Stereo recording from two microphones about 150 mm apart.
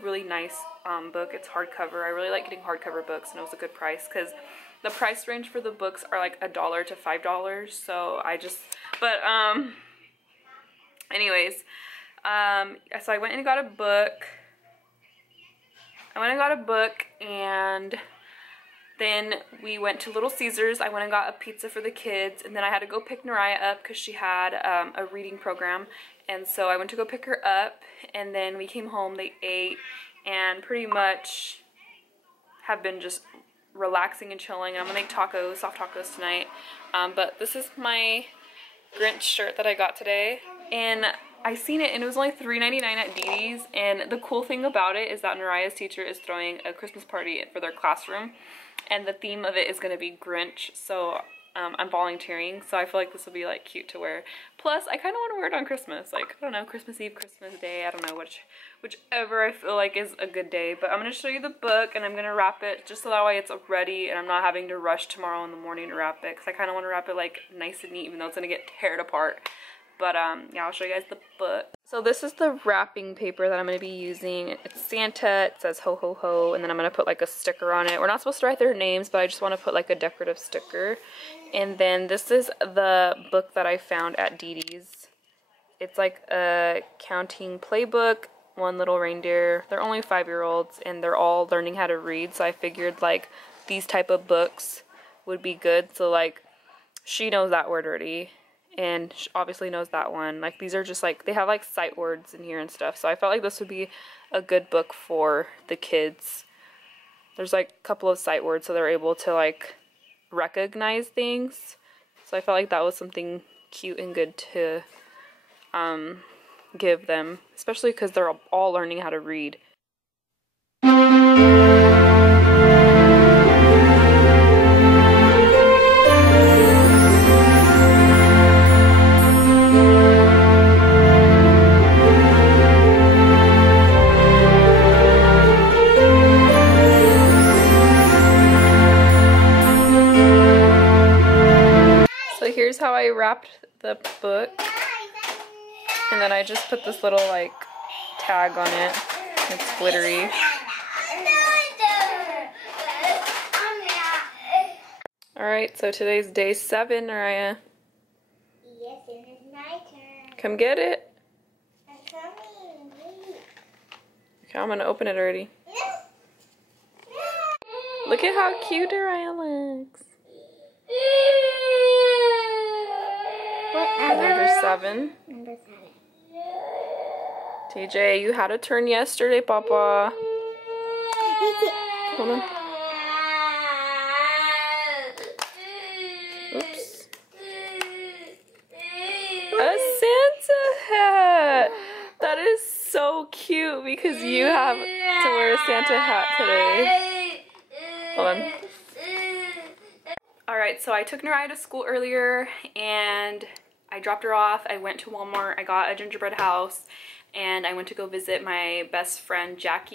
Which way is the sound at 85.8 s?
Centre (ahead or behind).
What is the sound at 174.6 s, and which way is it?
A child's voice, centre (ahead or behind).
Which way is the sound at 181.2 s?
15° right (ahead or behind).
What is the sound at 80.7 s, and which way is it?
Speech, 15° right (ahead or behind).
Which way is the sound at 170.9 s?
5° right (ahead or behind).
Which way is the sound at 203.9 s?
5° right (ahead or behind).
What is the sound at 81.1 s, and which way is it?
Speech, centre (ahead or behind).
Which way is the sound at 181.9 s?
Centre (ahead or behind).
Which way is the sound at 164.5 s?
Centre (ahead or behind).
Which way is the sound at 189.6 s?
Centre (ahead or behind).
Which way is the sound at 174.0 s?
10° right (ahead or behind).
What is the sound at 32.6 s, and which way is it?
Speech, 5° right (ahead or behind).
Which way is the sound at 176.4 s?
Centre (ahead or behind).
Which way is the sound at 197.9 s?
5° right (ahead or behind).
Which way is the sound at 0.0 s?
Centre (ahead or behind).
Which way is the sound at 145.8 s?
Centre (ahead or behind).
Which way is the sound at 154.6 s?
Centre (ahead or behind).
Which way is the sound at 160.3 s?
Centre (ahead or behind).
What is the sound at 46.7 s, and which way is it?
Speech, 5° right (ahead or behind).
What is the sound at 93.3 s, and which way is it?
Speech, centre (ahead or behind).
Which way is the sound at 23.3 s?
5° right (ahead or behind).